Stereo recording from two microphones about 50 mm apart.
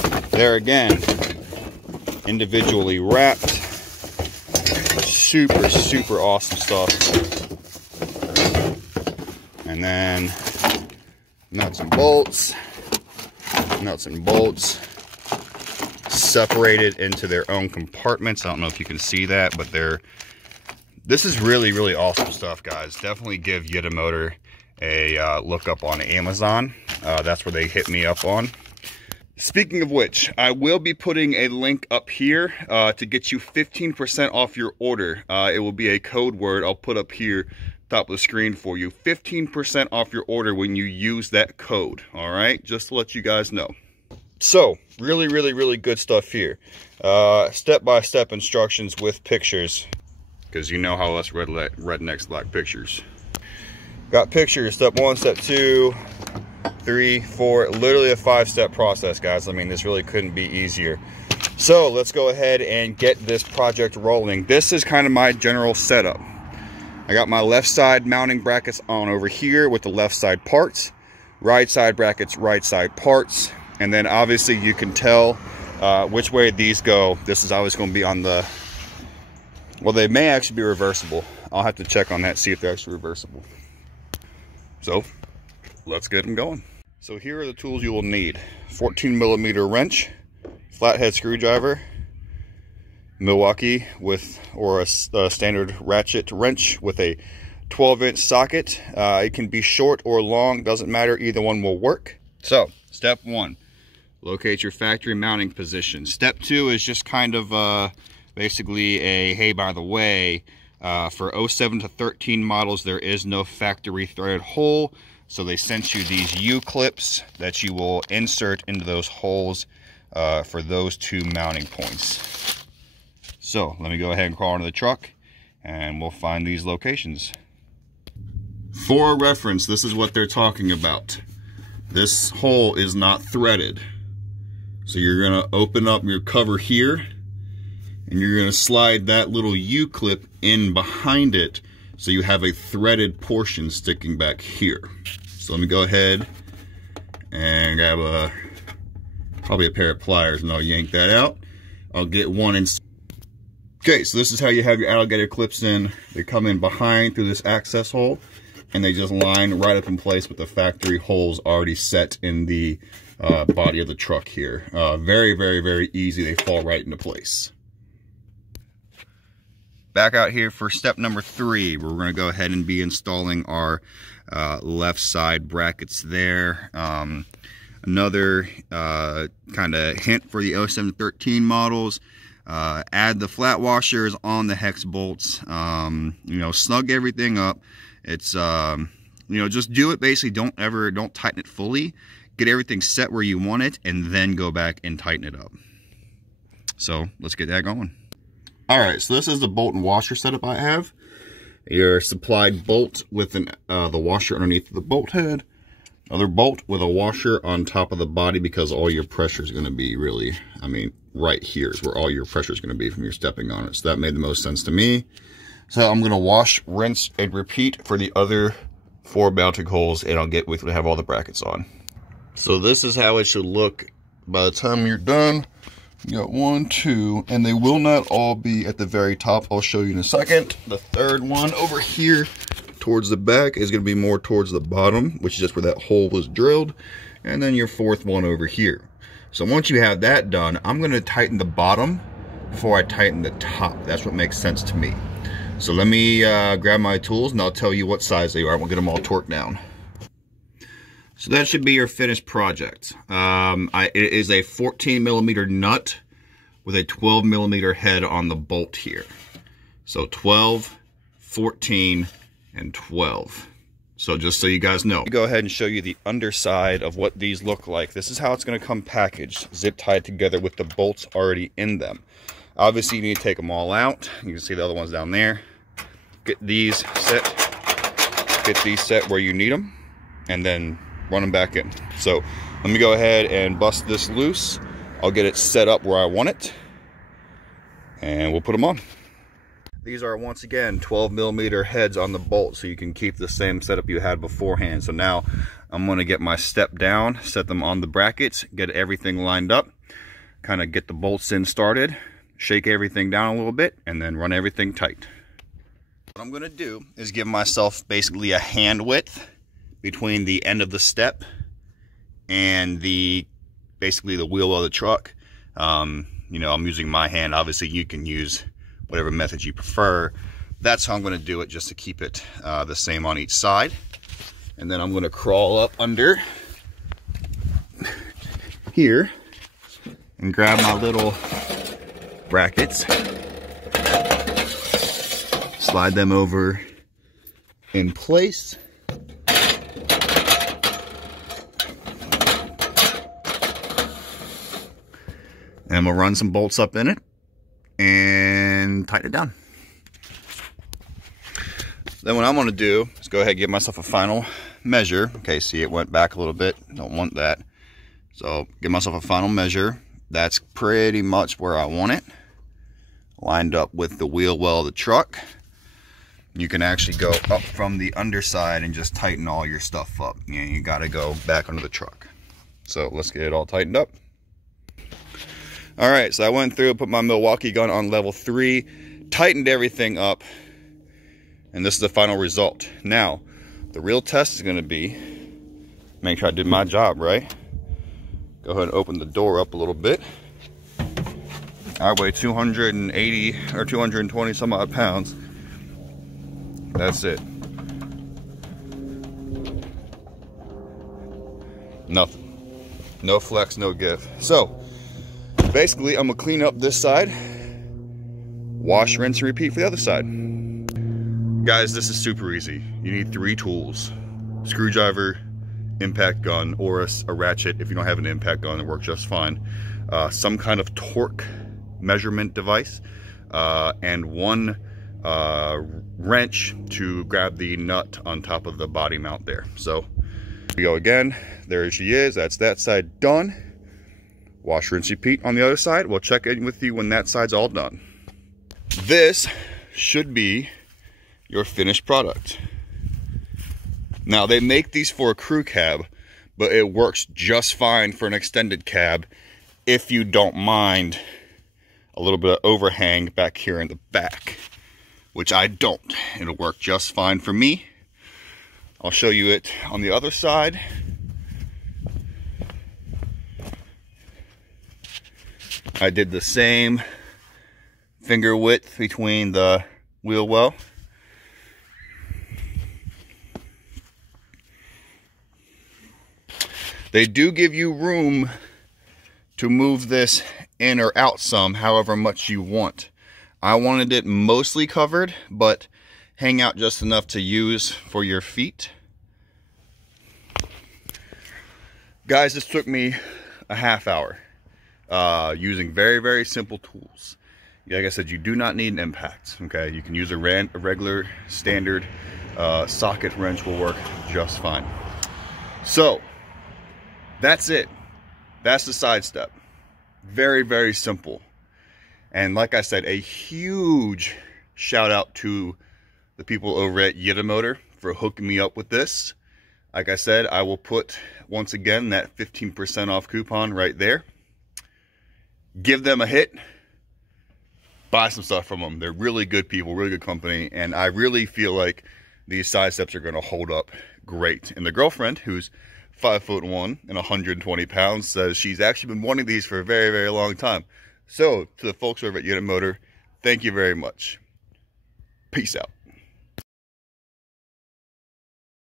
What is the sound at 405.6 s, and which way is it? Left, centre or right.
Speech, right.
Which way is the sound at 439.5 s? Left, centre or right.
Right.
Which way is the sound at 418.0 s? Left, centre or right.
Right.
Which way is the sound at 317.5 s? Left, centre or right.
Centre.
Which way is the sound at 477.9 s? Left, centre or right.
Centre.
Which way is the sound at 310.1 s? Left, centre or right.
Right.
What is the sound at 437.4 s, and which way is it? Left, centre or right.
Speech, right.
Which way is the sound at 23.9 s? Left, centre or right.
Left.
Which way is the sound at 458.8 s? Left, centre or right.
Right.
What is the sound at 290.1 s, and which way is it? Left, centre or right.
Speech, left.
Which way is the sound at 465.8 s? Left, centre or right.
Centre.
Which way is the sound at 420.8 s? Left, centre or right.
Right.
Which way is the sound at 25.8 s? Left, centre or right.
Left.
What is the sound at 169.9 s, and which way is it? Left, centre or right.
Speech, right.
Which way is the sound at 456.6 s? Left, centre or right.
Centre.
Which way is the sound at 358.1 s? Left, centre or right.
Centre.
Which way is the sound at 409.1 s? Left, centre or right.
Centre.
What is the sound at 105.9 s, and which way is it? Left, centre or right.
Speech, right.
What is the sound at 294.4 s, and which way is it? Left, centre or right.
Speech, left.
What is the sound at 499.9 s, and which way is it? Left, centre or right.
Speech, right.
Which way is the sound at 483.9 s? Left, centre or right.
Centre.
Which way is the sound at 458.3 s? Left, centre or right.
Right.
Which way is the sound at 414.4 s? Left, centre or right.
Right.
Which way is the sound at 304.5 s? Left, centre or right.
Left.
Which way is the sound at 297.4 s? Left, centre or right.
Left.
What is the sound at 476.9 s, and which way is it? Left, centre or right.
Speech, centre.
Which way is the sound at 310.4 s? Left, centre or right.
Right.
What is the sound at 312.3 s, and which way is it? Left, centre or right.
Speech, centre.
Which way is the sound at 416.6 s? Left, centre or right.
Right.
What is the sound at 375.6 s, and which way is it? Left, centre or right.
Speech, centre.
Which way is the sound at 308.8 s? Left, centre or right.
Centre.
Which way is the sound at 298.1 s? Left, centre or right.
Left.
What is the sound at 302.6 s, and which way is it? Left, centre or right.
Speech, left.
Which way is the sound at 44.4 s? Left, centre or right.
Right.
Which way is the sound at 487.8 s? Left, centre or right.
Right.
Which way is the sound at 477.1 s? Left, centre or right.
Centre.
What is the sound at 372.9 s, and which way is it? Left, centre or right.
Speech, right.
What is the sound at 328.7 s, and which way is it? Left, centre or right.
Speech, right.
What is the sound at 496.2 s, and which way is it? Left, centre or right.
Speech, centre.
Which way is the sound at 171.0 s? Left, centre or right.
Right.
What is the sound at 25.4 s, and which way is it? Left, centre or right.
Speech, left.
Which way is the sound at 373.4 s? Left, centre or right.
Centre.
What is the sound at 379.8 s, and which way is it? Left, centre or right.
Speech, centre.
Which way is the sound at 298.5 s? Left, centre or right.
Centre.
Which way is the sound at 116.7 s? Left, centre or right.
Right.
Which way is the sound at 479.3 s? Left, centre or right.
Right.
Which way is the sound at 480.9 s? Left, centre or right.
Centre.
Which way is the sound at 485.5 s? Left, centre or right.
Right.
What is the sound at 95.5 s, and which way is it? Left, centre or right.
Speech, right.